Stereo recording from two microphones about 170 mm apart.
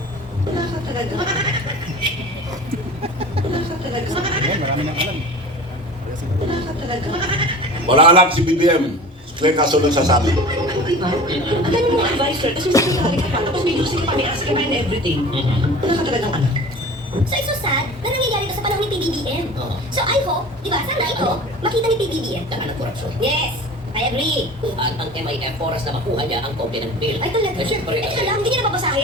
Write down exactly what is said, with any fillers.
Wala ka talaga. Wala ka talaga. Ayan, marami nang alam. Wala ka talaga. Wala alam si B B M. Kaya kaso lang sasabi. Ang dami mong advisor, kasi sinasabi ka pa, tapos may using pa, may ask ka and everything. Wala ka talagang alam. So it's so sad na nangyayari ito sa panahon ni P B B M. Oh. So I hope, di ba, sana ito, makita ni P B B M. Tama ng korupsyon. Yes, I agree. At ang M I F, oras na makuha niya ang kopya ng bill. Ay talaga? Eh, syempre. Eh, alam, hindi niya nababasahin.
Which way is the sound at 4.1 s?
30° right (ahead or behind).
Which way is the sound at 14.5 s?
30° right (ahead or behind).